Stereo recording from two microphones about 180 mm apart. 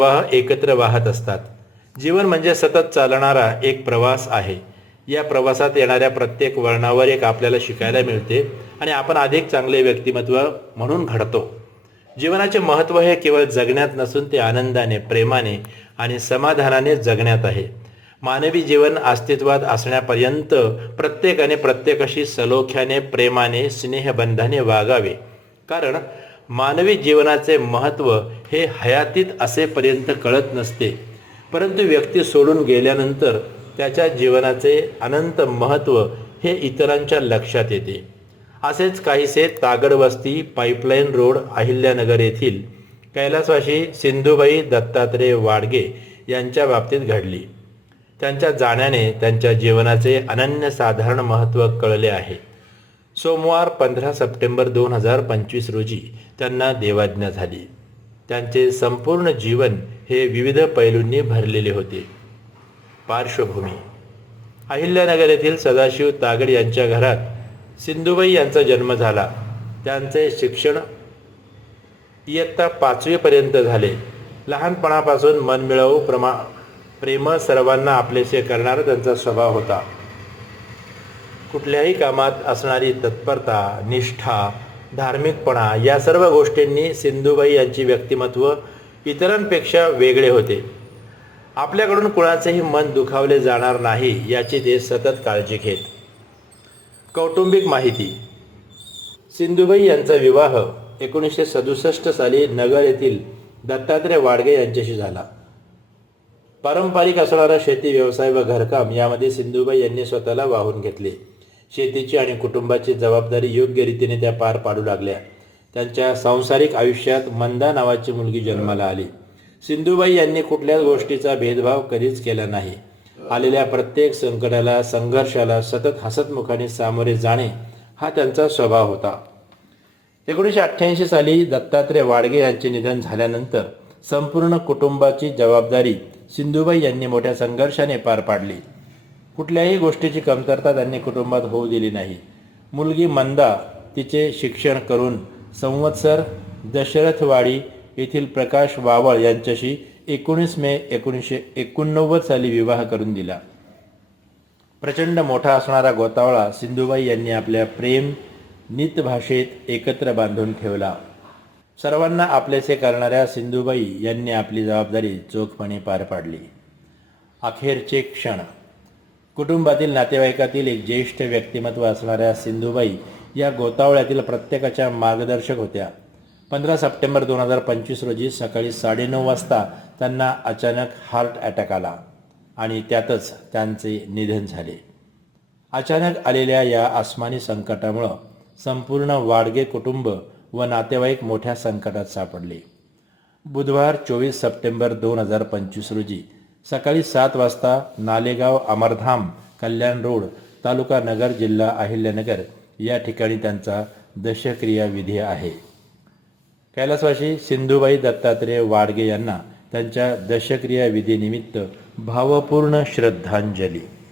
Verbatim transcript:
प्रवाह एकत्र वाहत असतात. जीवन म्हणजे सतत चालणारा एक प्रवास आहे. या प्रवासात येणाऱ्या प्रत्येक वळणावर एक आपल्याला शिकायला मिळते आणि आपण अधिक चांगले व्यक्तिमत्व म्हणून घडतो. जीवनाचे महत्त्व हे केवळ जगण्यात नसून ते आनंदाने, प्रेमाने आणि समाधानाने जगण्यात आहे. मानवी जीवन अस्तित्वात असण्यापर्यंत प्रत्येकाने प्रत्येकाशी सलोख्याने, प्रेमाने, स्नेहबंधाने वागावे. कारण मानवी जीवनाचे महत्त्व हे हयातीत असेपर्यंत कळत नसते, परंतु व्यक्ती सोडून गेल्यानंतर त्याच्या जीवनाचे अनंत महत्त्व हे इतरांच्या लक्षात येते. असेच काहीसे तागडवस्ती पाईपलाईन रोड अहिल्यानगर येथील कैलासवासी सिंधुबाई दत्तात्रय वाडगे यांच्या बाबतीत घडली. त्यांच्या जाण्याने त्यांच्या जीवनाचे अनन्यसाधारण महत्त्व कळले आहे. सोमवार पंधरा सप्टेंबर दोन हजार पंचवीस रोजी त्यांना देवाज्ञा झाली. त्यांचे संपूर्ण जीवन हे विविध पैलूंनी भरलेले होते. पार्श्वभूमी: अहिल्यानगर येथील सदाशिव तागड यांच्या घरात सिंधुबाई यांचा जन्म झाला. त्यांचे शिक्षण इयत्ता पाचवीपर्यंत झाले. लहानपणापासून मनमिळावू प्रमा प्रेम सर्वांना आपलेसे करणारा त्यांचा स्वभाव होता. कुठल्याही कामात असणारी तत्परता, निष्ठा, धार्मिकपणा या सर्व गोष्टींनी सिंधुबाई यांचे व्यक्तिमत्व इतरांपेक्षा वेगळे होते. आपल्याकडून कुणाचेही मन दुखावले जाणार नाही याची ते सतत काळजी घेत. कौटुंबिक माहिती: सिंधुबाई यांचा विवाह एकोणीसशे सदुसष्ट साली नगर येथील दत्तात्रय वाडगे यांच्याशी झाला. पारंपरिक असणारा शेती व्यवसाय व घरकाम यामध्ये सिंधुबाई यांनी स्वतःला वाहून घेतले. शेतीची आणि कुटुंबाची जबाबदारी योग्य रीतीने त्या पार पाडू लागल्या. त्यांच्या सांसारिक आयुष्यात मंदा नावाची मुलगी जन्माला आली. सिंधुबाई यांनी कुठल्याच गोष्टीचा भेदभाव कधीच केला नाही. आलेल्या प्रत्येक संकटाला, संघर्षाला सतत हसतमुखाने सामोरे जाणे हा त्यांचा स्वभाव होता. एकोणीसशे अठ्ठ्याऐंशी साली दत्तात्रय वाडगे यांचे निधन झाल्यानंतर संपूर्ण कुटुंबाची जबाबदारी सिंधुबाई यांनी मोठ्या संघर्षाने पार पाडली. कुठल्याही गोष्टीची कमतरता त्यांनी कुटुंबात होऊ दिली नाही. मुलगी मंदा तिचे शिक्षण करून संवत्सर दशरथवाडी येथील प्रकाश वावळ यांच्याशी एकोणीस मे एकोणीसशे एकोणनव्वद साली विवाह करून दिला. प्रचंड मोठा असणारा गोतावळा सिंधुबाई यांनी आपल्या प्रेम नीत भाषेत एकत्र बांधून ठेवला. सर्वांना आपलेसे करणाऱ्या सिंधुबाई यांनी आपली जबाबदारी चोखपणे पार पाडली. अखेरचे क्षण: कुटुंबातील नातेवाईकातील एक ज्येष्ठ व्यक्तिमत्व असणाऱ्या सिंधुबाई या गोतावळ्यातील प्रत्येकाच्या मार्गदर्शक होत्या. पंधरा सप्टेंबर दोन हजार पंचवीस रोजी सकाळी साडेनऊ वाजता त्यांना अचानक हार्ट अटॅक आला आणि त्यातच त्यांचे निधन झाले. अचानक आलेल्या या आसमानी संकटामुळं संपूर्ण वाडगे कुटुंब व नातेवाईक मोठ्या संकटात सापडले. बुधवार चोवीस सप्टेंबर दोन हजार पंचवीस रोजी सकाळी सात वाजता नालेगाव अमरधाम कल्याण रोड तालुका नगर जिल्हा अहिल्यानगर या ठिकाणी त्यांचा दशक्रिया विधी आहे. कैलासवासी सिंधुबाई दत्तात्रय वाडगे यांना त्यांच्या दशक्रिया विधीनिमित्त भावपूर्ण श्रद्धांजली.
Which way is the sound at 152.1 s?
10° right (ahead or behind).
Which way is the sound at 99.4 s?
10° right (ahead or behind).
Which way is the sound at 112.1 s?
25° right (ahead or behind).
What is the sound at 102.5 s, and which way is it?
A man's voice, 25° right (ahead or behind).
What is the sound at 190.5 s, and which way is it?
A man's voice, 25° right (ahead or behind).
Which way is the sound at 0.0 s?
10° right (ahead or behind).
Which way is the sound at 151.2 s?
10° right (ahead or behind).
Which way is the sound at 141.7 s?
15° right (ahead or behind).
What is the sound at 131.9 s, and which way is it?
Speech, 25° right (ahead or behind).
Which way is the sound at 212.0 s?
5° right (ahead or behind).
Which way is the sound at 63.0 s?
10° right (ahead or behind).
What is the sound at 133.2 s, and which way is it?
A man's voice, 25° right (ahead or behind).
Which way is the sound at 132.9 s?
10° right (ahead or behind).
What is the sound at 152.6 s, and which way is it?
A man's voice, 20° right (ahead or behind).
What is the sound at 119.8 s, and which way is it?
Speech, 30° right (ahead or behind).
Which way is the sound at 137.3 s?
10° right (ahead or behind).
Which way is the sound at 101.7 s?
10° right (ahead or behind).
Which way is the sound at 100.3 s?
25° right (ahead or behind).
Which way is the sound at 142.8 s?
25° right (ahead or behind).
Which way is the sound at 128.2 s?
30° right (ahead or behind).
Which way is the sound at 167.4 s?
15° right (ahead or behind).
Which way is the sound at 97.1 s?
15° right (ahead or behind).